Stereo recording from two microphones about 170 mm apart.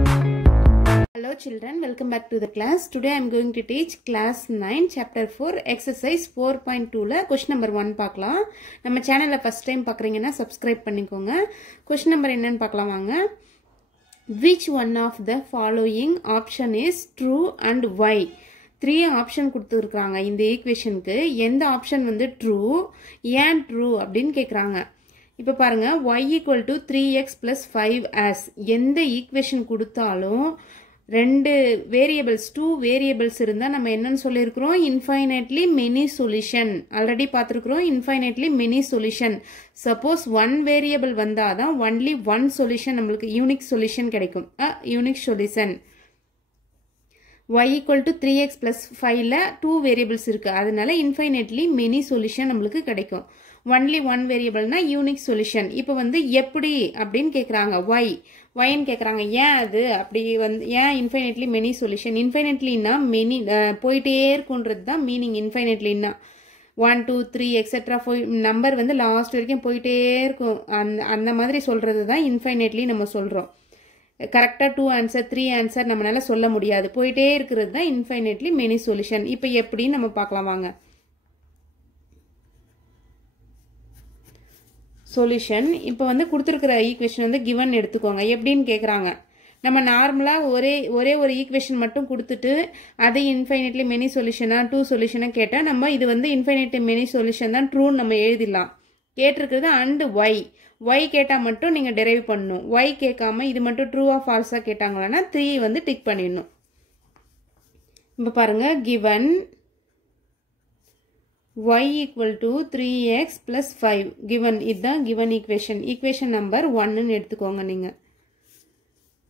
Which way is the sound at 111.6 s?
40° left (ahead or behind).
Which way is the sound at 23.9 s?
50° left (ahead or behind).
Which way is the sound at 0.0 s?
Centre (ahead or behind).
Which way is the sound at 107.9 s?
35° left (ahead or behind).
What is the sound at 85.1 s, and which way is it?
Speech, 35° left (ahead or behind).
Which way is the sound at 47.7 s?
50° left (ahead or behind).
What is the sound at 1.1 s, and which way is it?
Speech, 45° left (ahead or behind).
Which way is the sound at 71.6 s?
40° left (ahead or behind).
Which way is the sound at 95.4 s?
45° left (ahead or behind).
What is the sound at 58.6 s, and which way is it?
A woman's voice, 40° left (ahead or behind).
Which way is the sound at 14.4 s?
45° left (ahead or behind).